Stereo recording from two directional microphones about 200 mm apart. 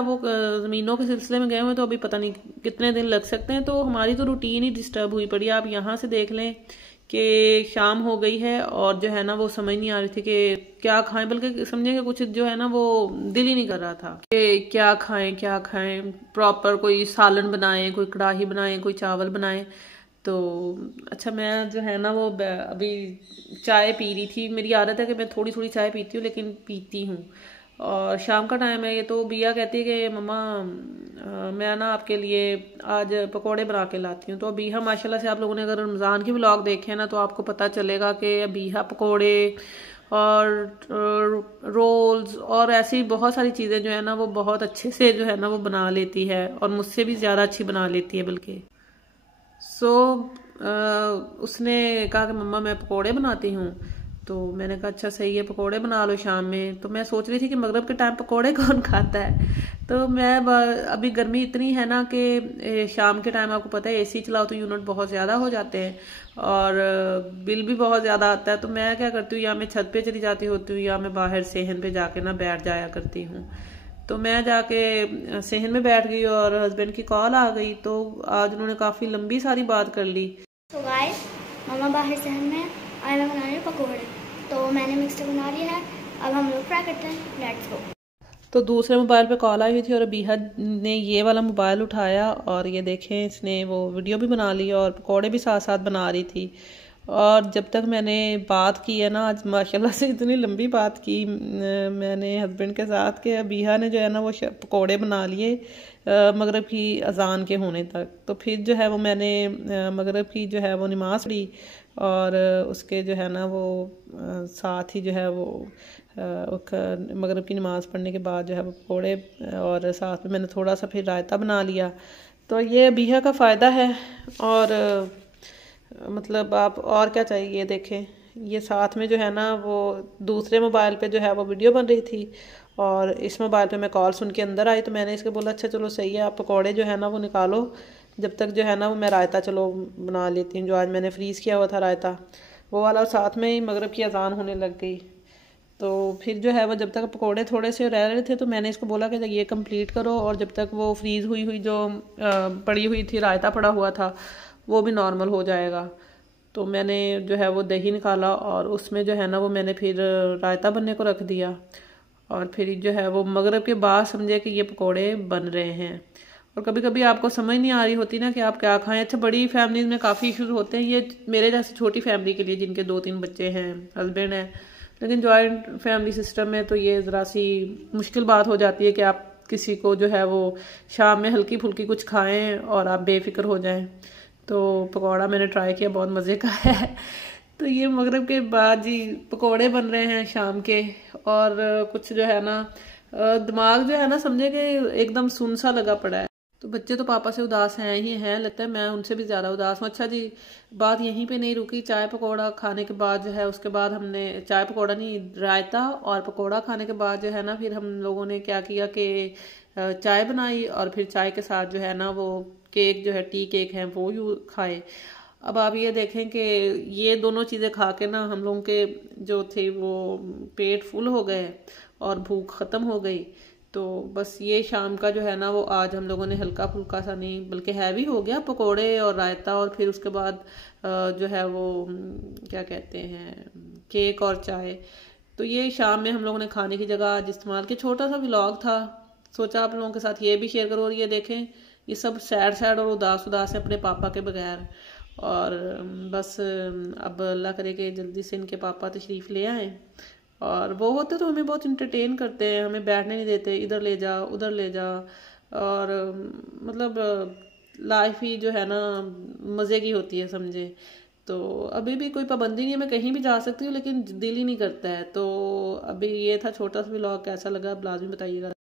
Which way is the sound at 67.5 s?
10° right (ahead or behind).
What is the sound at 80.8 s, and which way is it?
A woman's voice, 10° left (ahead or behind).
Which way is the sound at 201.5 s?
15° right (ahead or behind).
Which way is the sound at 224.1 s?
15° right (ahead or behind).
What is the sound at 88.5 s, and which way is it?
A woman's voice, 5° right (ahead or behind).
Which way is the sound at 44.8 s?
10° right (ahead or behind).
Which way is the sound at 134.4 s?
Centre (ahead or behind).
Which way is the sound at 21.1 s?
10° right (ahead or behind).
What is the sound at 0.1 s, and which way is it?
Speech, 10° right (ahead or behind).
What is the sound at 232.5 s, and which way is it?
Speech, 15° right (ahead or behind).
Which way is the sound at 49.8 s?
10° right (ahead or behind).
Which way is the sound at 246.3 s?
20° right (ahead or behind).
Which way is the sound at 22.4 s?
5° right (ahead or behind).